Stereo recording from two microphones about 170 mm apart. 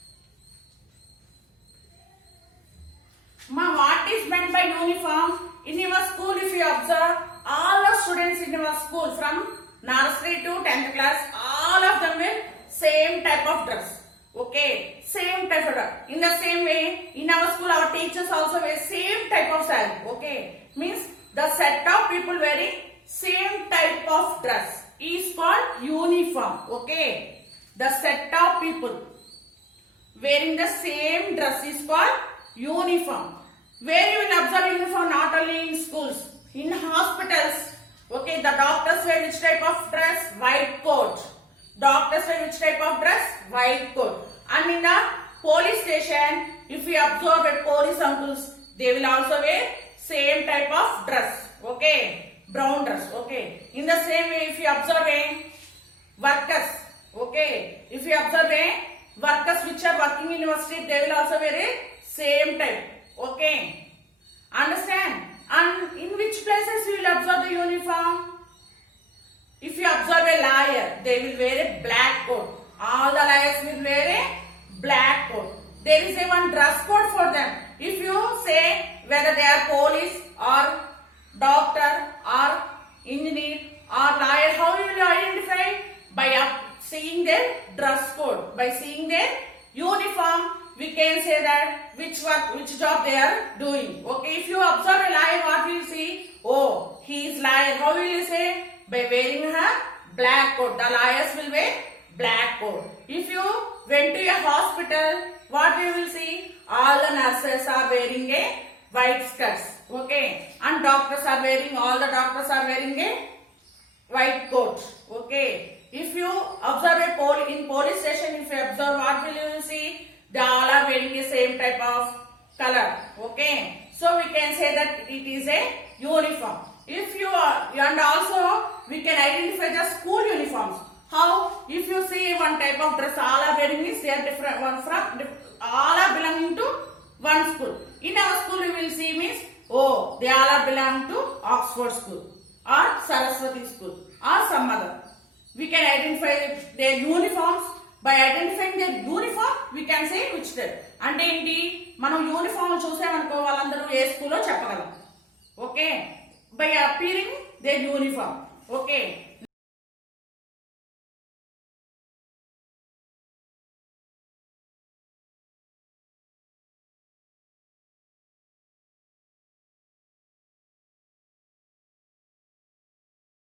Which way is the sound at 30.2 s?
5° left (ahead or behind).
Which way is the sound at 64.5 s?
10° left (ahead or behind).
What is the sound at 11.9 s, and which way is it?
A woman's voice, 10° left (ahead or behind).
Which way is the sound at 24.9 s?
5° left (ahead or behind).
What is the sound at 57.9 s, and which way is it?
A woman's voice, 10° left (ahead or behind).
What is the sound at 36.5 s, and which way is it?
A woman's voice, 5° left (ahead or behind).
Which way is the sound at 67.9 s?
10° left (ahead or behind).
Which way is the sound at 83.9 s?
5° left (ahead or behind).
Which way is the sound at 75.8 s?
10° left (ahead or behind).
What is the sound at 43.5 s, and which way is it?
A woman's voice, 15° left (ahead or behind).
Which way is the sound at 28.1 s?
5° left (ahead or behind).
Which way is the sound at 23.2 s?
20° left (ahead or behind).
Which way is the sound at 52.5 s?
5° left (ahead or behind).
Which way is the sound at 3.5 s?
10° left (ahead or behind).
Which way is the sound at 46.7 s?
5° left (ahead or behind).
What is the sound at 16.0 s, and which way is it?
A woman's voice, 10° left (ahead or behind).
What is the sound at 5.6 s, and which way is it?
A woman's voice, 10° left (ahead or behind).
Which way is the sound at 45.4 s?
5° left (ahead or behind).